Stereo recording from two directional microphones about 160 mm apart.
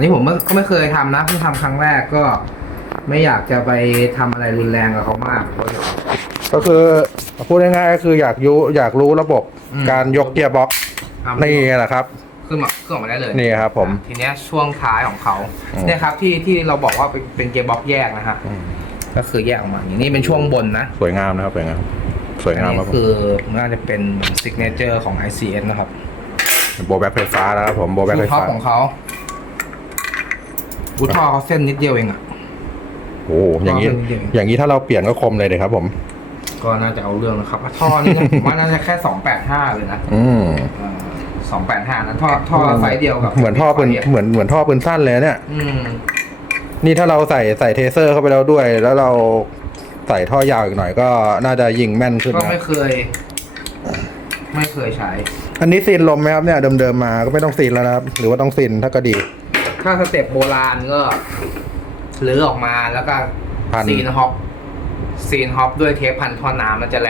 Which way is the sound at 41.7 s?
10° left (ahead or behind).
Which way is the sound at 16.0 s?
20° left (ahead or behind).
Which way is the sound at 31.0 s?
35° left (ahead or behind).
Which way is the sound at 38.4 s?
25° left (ahead or behind).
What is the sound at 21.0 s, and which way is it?
Speech, centre (ahead or behind).